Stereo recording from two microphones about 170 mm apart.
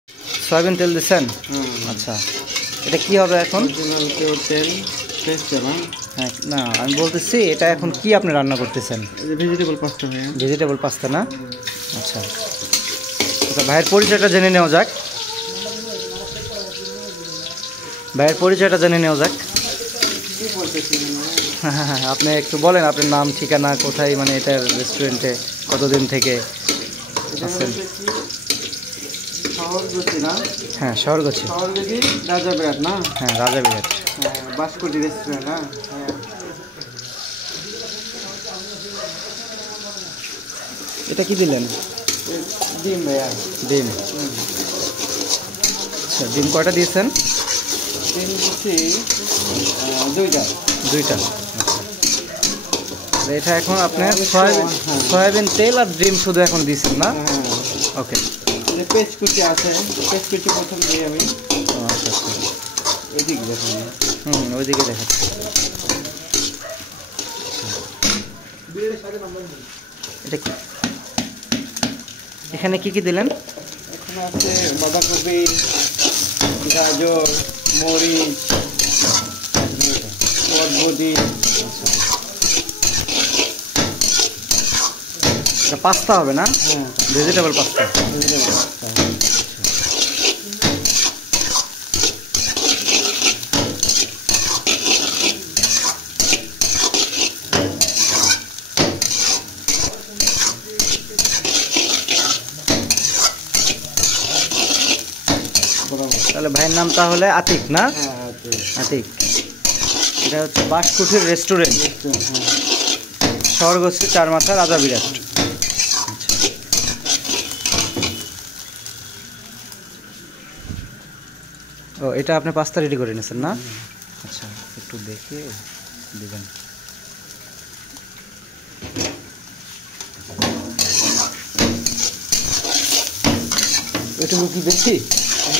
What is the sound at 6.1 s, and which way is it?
Speech, 15° right (ahead or behind).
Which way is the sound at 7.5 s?
15° right (ahead or behind).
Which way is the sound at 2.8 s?
15° right (ahead or behind).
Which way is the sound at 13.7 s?
10° right (ahead or behind).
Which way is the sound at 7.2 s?
25° right (ahead or behind).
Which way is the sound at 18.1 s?
5° right (ahead or behind).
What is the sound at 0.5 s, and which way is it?
Speech, centre (ahead or behind).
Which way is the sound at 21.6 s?
5° right (ahead or behind).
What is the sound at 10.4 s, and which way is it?
Speech, 25° right (ahead or behind).